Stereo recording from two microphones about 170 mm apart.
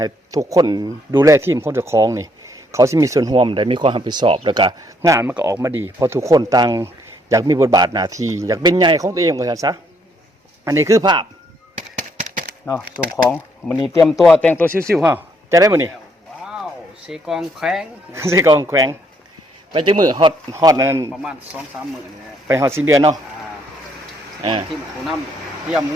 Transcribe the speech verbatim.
ทุกคนดูแลทีมคนเจ้าของนี่เขาสิมีส่วนร่วมได้มีความรับผิดชอบแล้วก็งานมันก็ออกมาดีเพราะทุกคนต่างอยากมีบทบาทหน้าที่อยากเป็นใหญ่ของตัวเองว่าซั่นซะอันนี้คือภาพเนาะส่งของมื้อนี้เตรียมตัวแต่งตัวชิวๆเฮาจะได้มื้อนี้ว้าวสีกองแขวงสีกองแขวงไปจังมื้อฮอดฮอดนั่นประมาณ สองสาม มื้อนี่ไปฮอดสิ้นเดือนเนาะอ่าทีมผู้นำเตรียม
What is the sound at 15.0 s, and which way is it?
Speech, 15° right (ahead or behind).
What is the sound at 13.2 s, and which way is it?
Speech, 10° left (ahead or behind).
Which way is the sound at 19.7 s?
30° right (ahead or behind).